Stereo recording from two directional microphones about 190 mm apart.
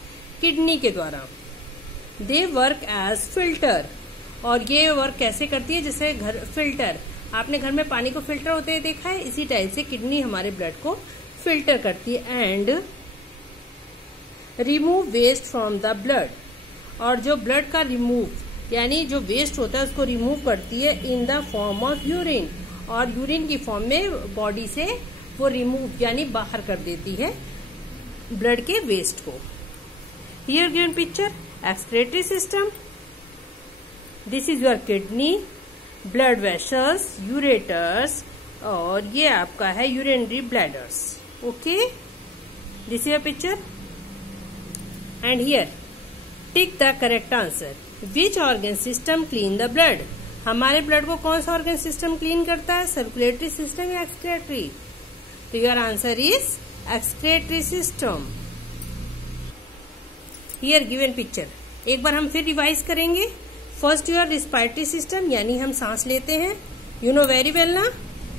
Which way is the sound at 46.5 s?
10° left (ahead or behind).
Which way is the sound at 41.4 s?
30° left (ahead or behind).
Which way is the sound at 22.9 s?
15° left (ahead or behind).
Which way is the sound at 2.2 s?
15° left (ahead or behind).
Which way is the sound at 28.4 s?
10° left (ahead or behind).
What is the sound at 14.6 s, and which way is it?
A woman's voice, 15° left (ahead or behind).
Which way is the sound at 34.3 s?
10° left (ahead or behind).